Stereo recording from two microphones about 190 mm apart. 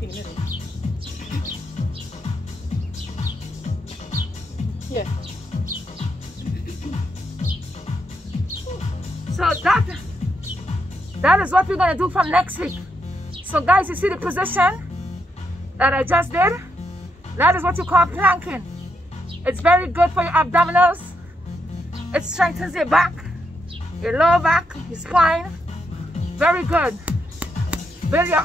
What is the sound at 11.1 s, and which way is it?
Speech, 5° right (ahead or behind).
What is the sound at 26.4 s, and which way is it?
Music, 5° right (ahead or behind).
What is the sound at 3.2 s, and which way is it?
Music, 40° left (ahead or behind).